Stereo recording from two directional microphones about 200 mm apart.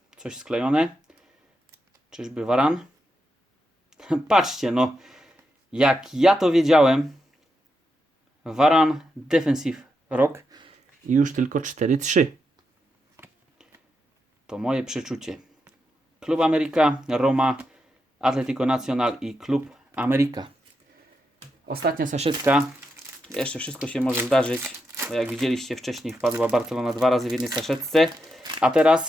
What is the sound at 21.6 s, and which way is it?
Speech, 45° right (ahead or behind).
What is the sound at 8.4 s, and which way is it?
Speech, centre (ahead or behind).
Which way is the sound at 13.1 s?
10° right (ahead or behind).